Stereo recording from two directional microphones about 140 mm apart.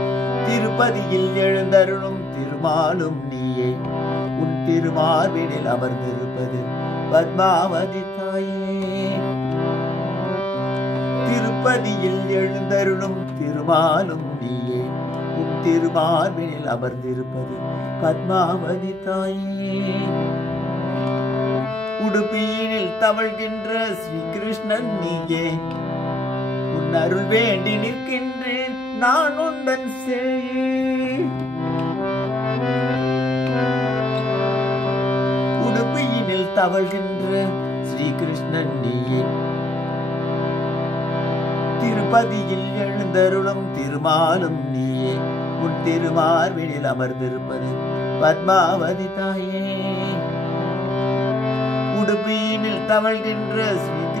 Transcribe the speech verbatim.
திருப்பதியில் எழுந்தருளும் திருமாலும் நீயே, உன் திருமார்பினில் அமர்ந்திருப்பது பத்மாவதி தாயே. திருப்பதியில் எழுந்தருளும் திருமாலும் நீயே, உன் திருமார்பினில் அமர்ந்திருப்பது பத்மாவதி தாயே. உடுப்பியினில் தவழ்கின்ற ஸ்ரீகிருஷ்ணன் நீயே, உன் அருள் வேண்டி நிற்கின்றேன் நான் உந்தன் சேயே. உடுப்பியினில் தவழ்கின்ற ஸ்ரீகிருஷ்ணன் நீயே, திருப்பதியில் எழுந்தருளும் திருமாலும் நீயே, உன் திருமார்பினில் அமர்ந்திருப்பது பத்மாவதி தாயே. உடுப்பியினில் தவழ்கின்ற ஸ்ரீ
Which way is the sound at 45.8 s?
25° left (ahead or behind).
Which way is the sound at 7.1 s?
20° left (ahead or behind).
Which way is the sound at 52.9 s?
25° left (ahead or behind).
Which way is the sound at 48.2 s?
25° left (ahead or behind).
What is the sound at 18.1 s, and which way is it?
Music, 20° left (ahead or behind).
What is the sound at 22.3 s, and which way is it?
Music, 25° left (ahead or behind).